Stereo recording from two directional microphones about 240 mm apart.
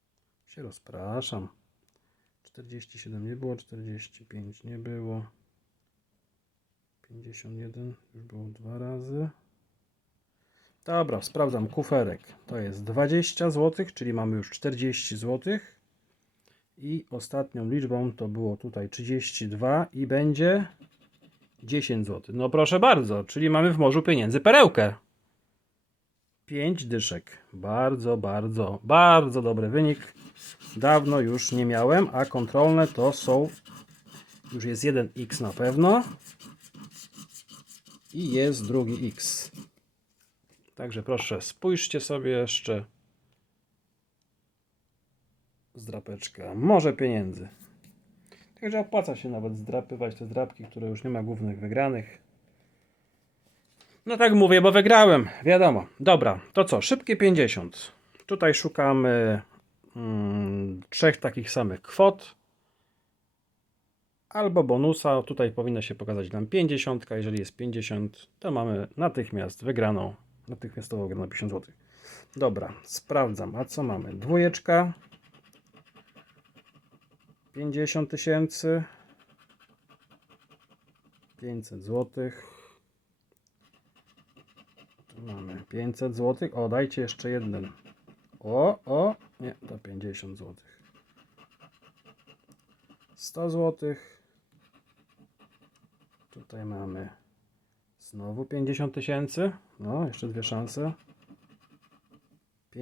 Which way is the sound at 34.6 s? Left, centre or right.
Centre.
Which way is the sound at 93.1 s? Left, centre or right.
Centre.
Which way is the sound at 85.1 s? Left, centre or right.
Centre.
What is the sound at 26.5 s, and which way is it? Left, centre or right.
Speech, centre.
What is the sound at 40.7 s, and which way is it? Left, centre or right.
Speech, centre.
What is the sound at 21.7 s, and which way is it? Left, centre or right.
Speech, centre.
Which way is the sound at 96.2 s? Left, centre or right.
Centre.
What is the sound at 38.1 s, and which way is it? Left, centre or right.
Speech, centre.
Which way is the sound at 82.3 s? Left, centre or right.
Centre.